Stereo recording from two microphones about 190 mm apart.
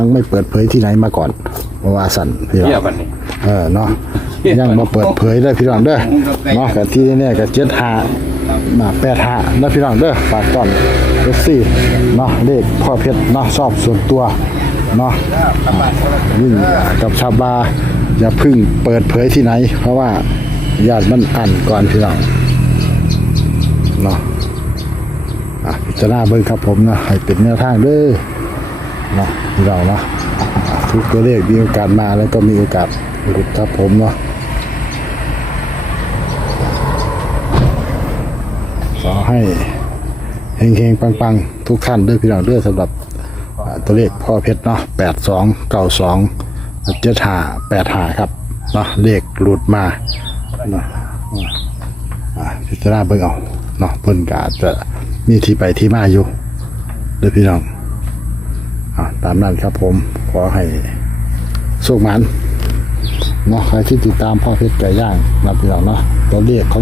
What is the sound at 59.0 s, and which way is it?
Speech, 15° right (ahead or behind).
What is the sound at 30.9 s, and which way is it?
Speech, 10° right (ahead or behind).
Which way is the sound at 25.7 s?
5° left (ahead or behind).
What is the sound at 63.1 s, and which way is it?
Speech, 20° left (ahead or behind).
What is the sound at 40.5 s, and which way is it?
Speech, 5° left (ahead or behind).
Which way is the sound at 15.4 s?
60° right (ahead or behind).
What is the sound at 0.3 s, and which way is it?
Speech, 15° right (ahead or behind).